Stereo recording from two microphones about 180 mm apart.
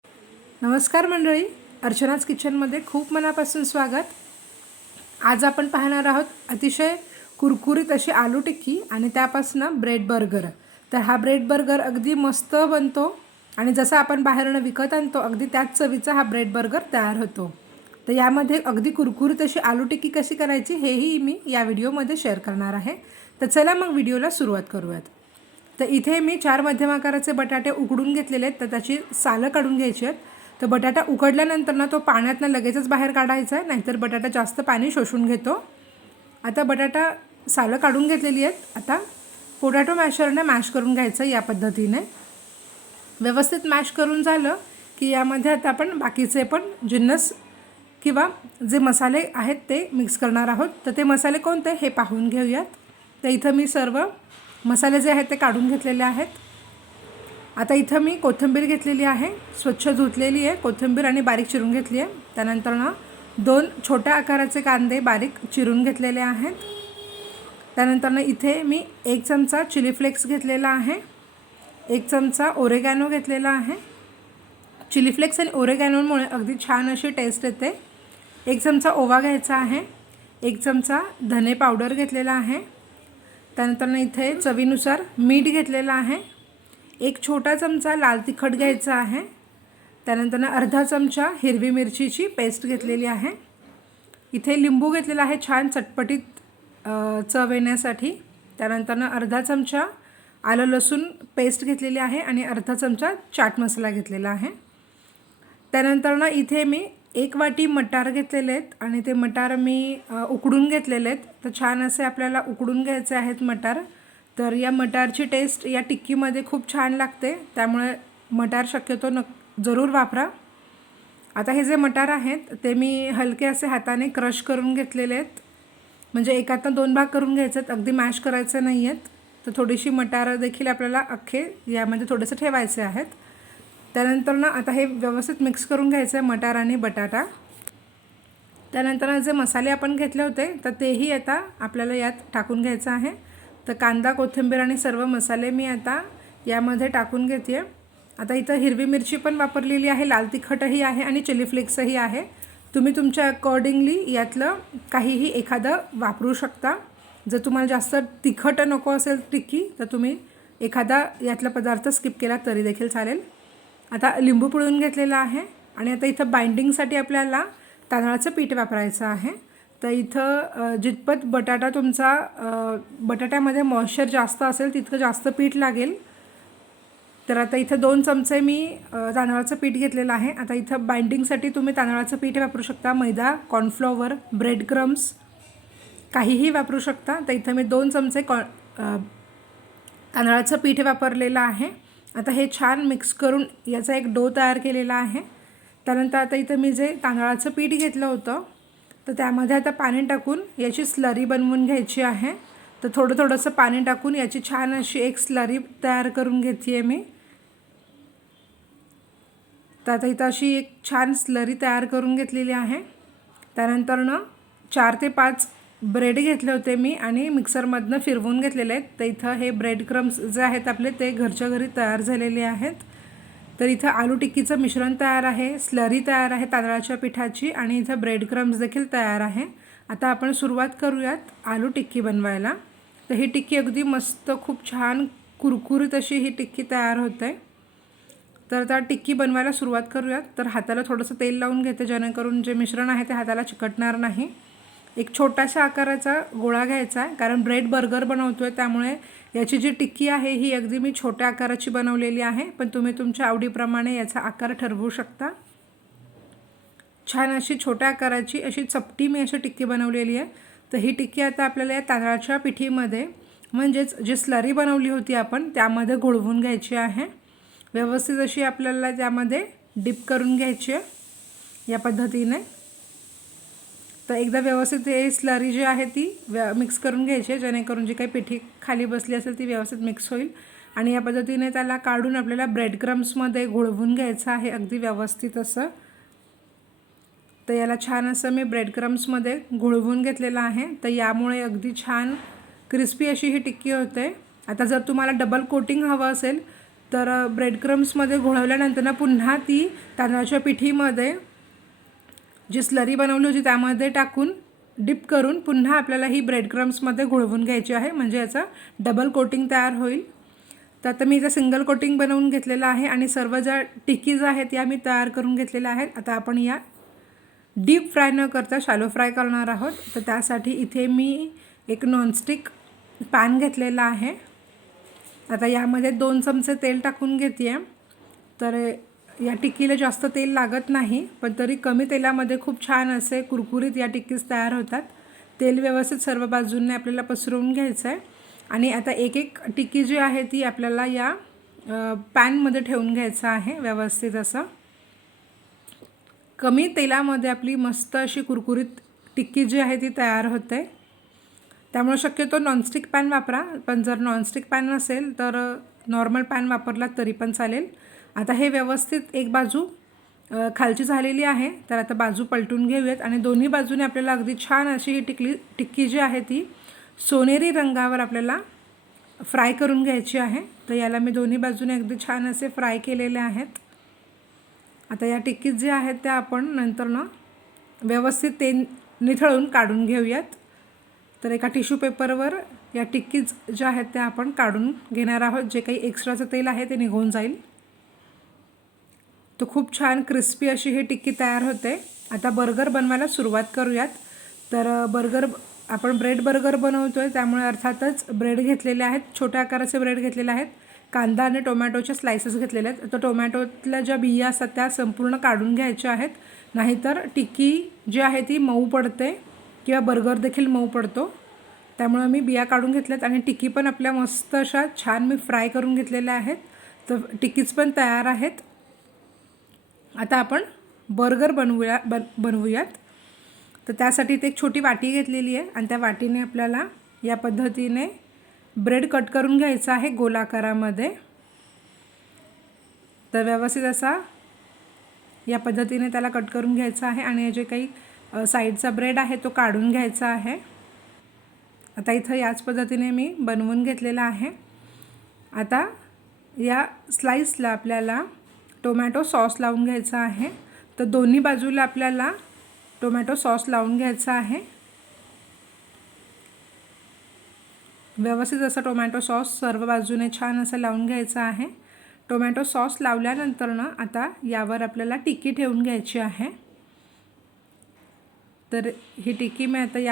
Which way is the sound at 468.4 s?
10° right (ahead or behind).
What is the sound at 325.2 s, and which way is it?
Speech, 15° right (ahead or behind).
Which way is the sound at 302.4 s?
10° right (ahead or behind).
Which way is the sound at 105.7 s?
10° right (ahead or behind).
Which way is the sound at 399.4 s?
15° right (ahead or behind).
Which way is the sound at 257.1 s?
10° right (ahead or behind).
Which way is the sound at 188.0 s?
10° right (ahead or behind).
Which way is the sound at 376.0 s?
10° right (ahead or behind).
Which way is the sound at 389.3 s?
10° right (ahead or behind).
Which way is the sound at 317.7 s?
10° right (ahead or behind).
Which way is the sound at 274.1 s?
15° right (ahead or behind).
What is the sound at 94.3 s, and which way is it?
A woman's voice, 10° right (ahead or behind).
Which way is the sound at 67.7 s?
15° right (ahead or behind).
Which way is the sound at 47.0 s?
15° right (ahead or behind).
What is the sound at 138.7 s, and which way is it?
Speech, 10° right (ahead or behind).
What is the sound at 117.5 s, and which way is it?
Speech, 10° right (ahead or behind).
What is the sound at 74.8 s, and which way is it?
A woman's voice, 15° right (ahead or behind).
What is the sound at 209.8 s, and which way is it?
A woman's voice, 15° right (ahead or behind).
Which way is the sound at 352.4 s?
10° right (ahead or behind).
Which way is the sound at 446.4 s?
15° right (ahead or behind).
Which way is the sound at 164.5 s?
10° right (ahead or behind).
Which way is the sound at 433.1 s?
10° right (ahead or behind).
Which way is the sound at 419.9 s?
10° right (ahead or behind).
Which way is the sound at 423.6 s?
15° right (ahead or behind).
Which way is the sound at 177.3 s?
10° right (ahead or behind).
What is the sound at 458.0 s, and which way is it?
Speech, 10° right (ahead or behind).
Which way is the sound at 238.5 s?
10° right (ahead or behind).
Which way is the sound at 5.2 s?
20° right (ahead or behind).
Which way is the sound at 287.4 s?
15° right (ahead or behind).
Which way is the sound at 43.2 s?
15° right (ahead or behind).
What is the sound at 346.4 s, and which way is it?
A woman's voice, 10° right (ahead or behind).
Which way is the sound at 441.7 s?
10° right (ahead or behind).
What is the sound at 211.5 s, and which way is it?
Speech, 15° right (ahead or behind).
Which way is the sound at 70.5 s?
15° right (ahead or behind).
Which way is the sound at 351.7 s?
10° right (ahead or behind).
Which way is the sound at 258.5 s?
10° right (ahead or behind).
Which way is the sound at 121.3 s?
15° right (ahead or behind).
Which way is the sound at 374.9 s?
10° right (ahead or behind).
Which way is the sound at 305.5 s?
10° right (ahead or behind).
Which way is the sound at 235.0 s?
10° right (ahead or behind).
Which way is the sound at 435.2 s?
10° right (ahead or behind).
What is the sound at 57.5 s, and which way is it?
A woman's voice, 15° right (ahead or behind).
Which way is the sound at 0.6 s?
20° right (ahead or behind).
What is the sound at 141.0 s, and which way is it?
Speech, 10° right (ahead or behind).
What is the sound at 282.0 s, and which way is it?
Speech, 10° right (ahead or behind).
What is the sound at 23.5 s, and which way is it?
Speech, 15° right (ahead or behind).